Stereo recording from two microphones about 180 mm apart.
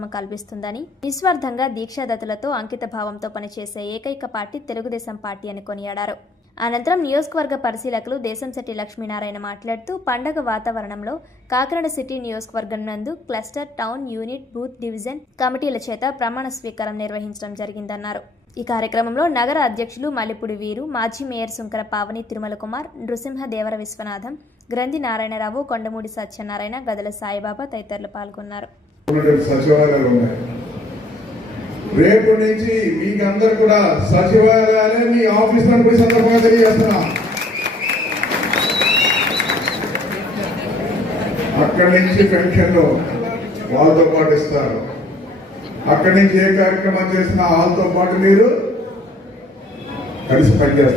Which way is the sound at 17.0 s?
20° left (ahead or behind).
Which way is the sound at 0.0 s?
20° left (ahead or behind).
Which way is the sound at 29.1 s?
Centre (ahead or behind).